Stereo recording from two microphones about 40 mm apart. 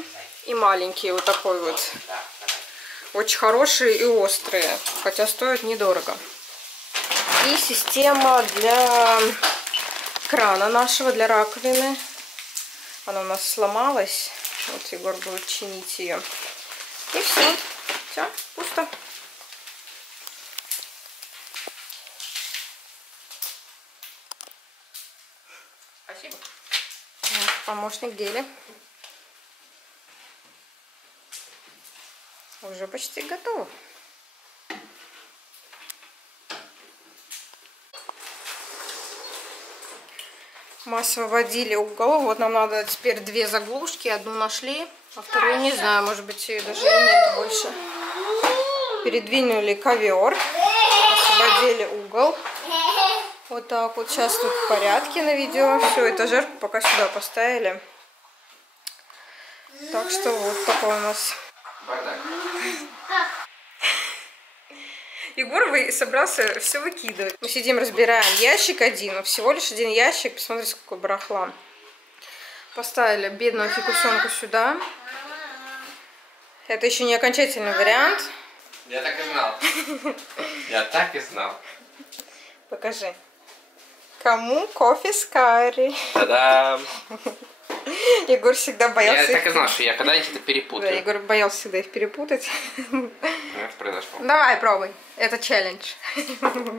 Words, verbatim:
И маленькие вот такой вот. Очень хорошие и острые, хотя стоят недорого. И система для крана нашего, для раковины. Она у нас сломалась. Вот Егор будет чинить ее. И все. Все, пусто. Спасибо. Помощник Гели. Уже почти готово. Мы освободили угол. Вот нам надо теперь две заглушки. Одну нашли, а вторую не знаю. Может быть, ее даже и нет больше. Передвинули ковер. Освободили угол. Вот так вот. Сейчас тут в порядке на видео. Все, этажерку пока сюда поставили. Так что вот такой у нас бардак. Егор собрался все выкидывать. Мы сидим, разбираем ящик один. Всего лишь один ящик. Посмотрите, сколько барахла. Поставили бедную фикусенку сюда. Это еще не окончательный вариант. Я так и знал. Я так и знал. Покажи. Кому кофе с карри? Та-дам! Егор всегда боялся. Я так и знал, что я когда-нибудь это перепутаю. Да, Егор боялся всегда их перепутать. Это произошло. Давай, пробуй. Это челлендж.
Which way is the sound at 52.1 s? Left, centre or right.
Centre.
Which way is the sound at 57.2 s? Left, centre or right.
Centre.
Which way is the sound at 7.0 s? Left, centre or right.
Centre.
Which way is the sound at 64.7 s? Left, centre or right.
Centre.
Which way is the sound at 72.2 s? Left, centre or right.
Centre.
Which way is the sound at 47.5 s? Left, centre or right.
Centre.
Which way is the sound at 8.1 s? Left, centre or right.
Centre.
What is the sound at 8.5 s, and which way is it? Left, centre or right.
Speech, centre.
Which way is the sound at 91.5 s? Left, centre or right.
Centre.